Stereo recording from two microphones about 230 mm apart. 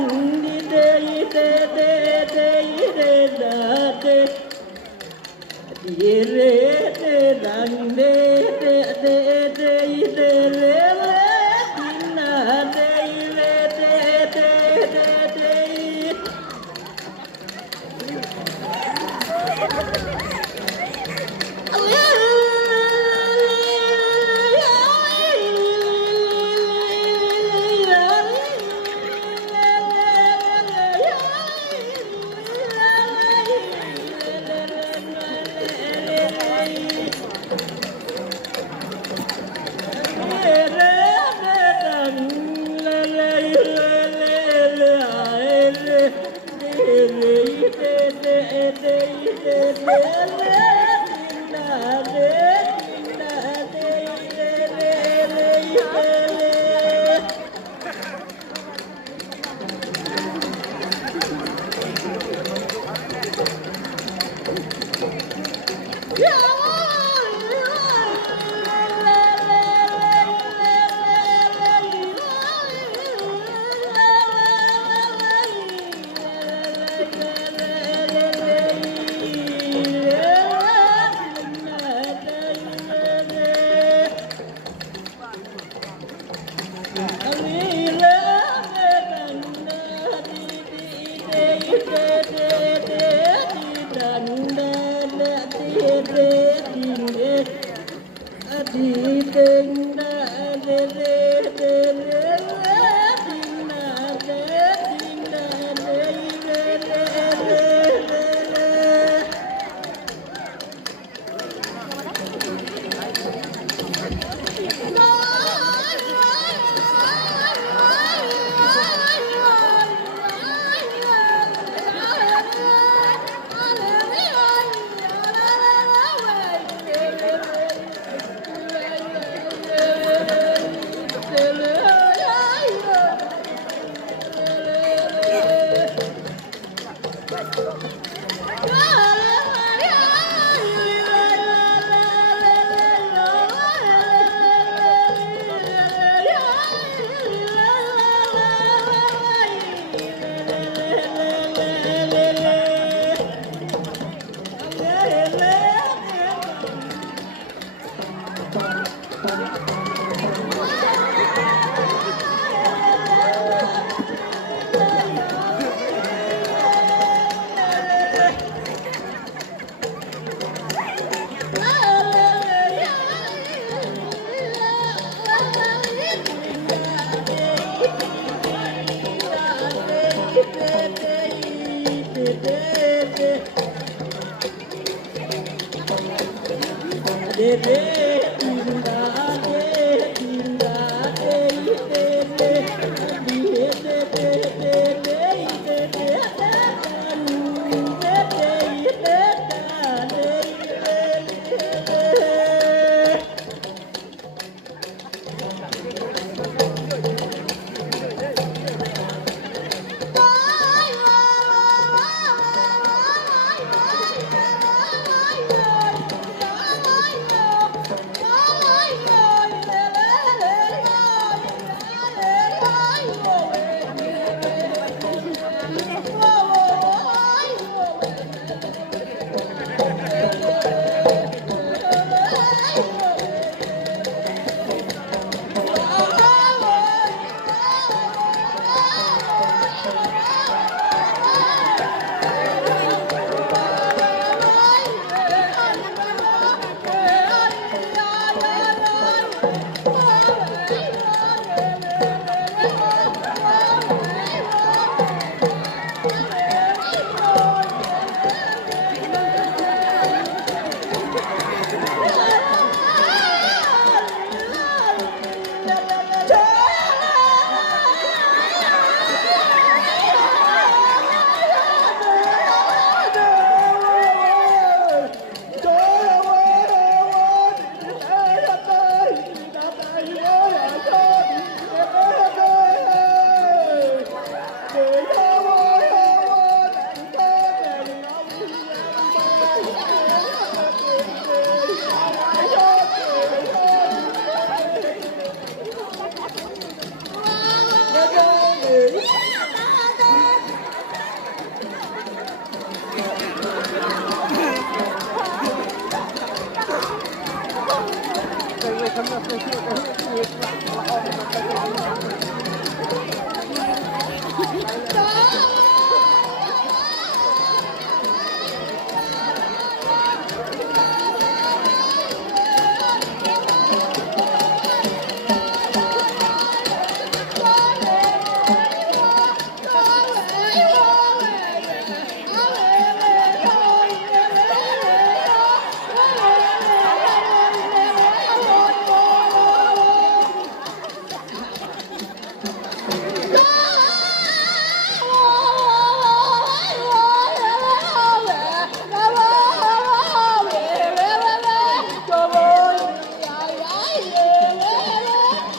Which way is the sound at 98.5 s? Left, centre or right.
Right.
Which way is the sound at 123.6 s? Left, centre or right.
Right.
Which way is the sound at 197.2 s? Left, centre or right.
Right.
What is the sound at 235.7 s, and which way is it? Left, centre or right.
Music, right.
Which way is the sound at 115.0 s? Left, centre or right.
Right.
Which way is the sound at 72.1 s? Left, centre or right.
Right.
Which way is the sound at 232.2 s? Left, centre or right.
Right.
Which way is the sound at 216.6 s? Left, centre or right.
Right.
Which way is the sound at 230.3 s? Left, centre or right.
Right.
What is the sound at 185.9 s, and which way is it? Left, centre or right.
Music, right.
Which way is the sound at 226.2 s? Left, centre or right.
Right.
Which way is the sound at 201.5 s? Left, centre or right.
Right.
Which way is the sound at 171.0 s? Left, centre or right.
Right.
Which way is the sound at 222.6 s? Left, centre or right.
Right.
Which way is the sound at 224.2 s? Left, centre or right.
Right.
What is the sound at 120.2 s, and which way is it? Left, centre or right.
Children playing, right.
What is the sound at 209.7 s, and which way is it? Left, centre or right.
Music, right.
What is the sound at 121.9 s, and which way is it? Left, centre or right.
Chatter, right.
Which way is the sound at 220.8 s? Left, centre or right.
Right.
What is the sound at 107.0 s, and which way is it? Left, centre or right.
Music, right.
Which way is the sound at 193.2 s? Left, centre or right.
Right.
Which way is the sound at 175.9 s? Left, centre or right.
Right.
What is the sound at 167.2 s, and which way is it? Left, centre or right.
Music, right.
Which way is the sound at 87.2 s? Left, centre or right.
Right.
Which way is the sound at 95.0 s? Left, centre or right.
Right.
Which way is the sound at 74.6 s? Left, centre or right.
Right.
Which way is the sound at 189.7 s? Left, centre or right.
Right.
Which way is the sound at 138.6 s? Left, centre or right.
Right.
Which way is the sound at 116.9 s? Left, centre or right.
Right.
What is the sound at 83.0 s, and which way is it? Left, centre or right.
Music, right.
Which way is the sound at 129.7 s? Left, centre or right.
Right.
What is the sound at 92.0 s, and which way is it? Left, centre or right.
Yodeling, right.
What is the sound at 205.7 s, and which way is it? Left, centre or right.
Music, right.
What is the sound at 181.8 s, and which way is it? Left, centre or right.
Music, right.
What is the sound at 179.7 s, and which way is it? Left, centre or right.
Music, right.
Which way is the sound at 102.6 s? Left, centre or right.
Right.